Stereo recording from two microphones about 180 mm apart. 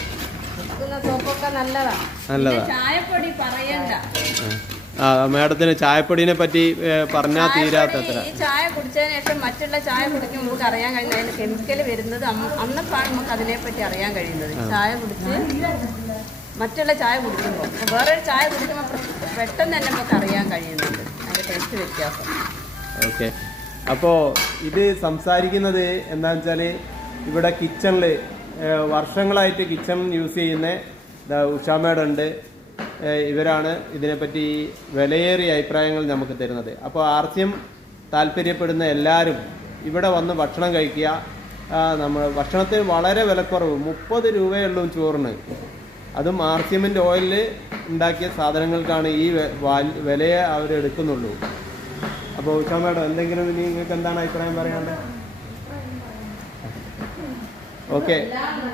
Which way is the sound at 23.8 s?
10° left (ahead or behind).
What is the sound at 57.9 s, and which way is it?
Speech, 20° left (ahead or behind).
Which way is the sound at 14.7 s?
Centre (ahead or behind).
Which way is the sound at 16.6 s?
Centre (ahead or behind).